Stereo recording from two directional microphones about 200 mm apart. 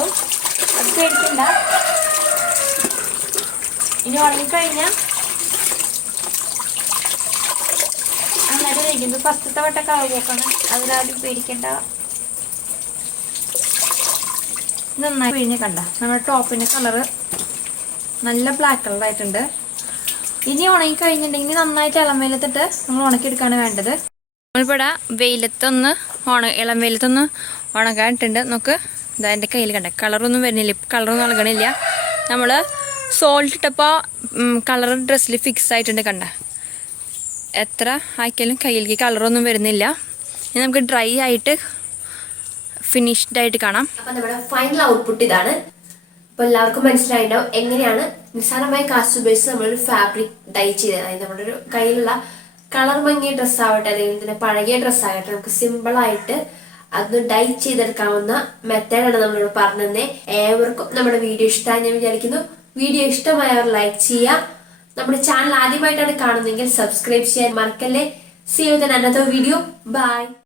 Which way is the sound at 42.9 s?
5° right (ahead or behind).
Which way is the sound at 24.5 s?
Centre (ahead or behind).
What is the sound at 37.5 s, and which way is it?
A woman's voice, 5° right (ahead or behind).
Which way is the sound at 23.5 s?
20° left (ahead or behind).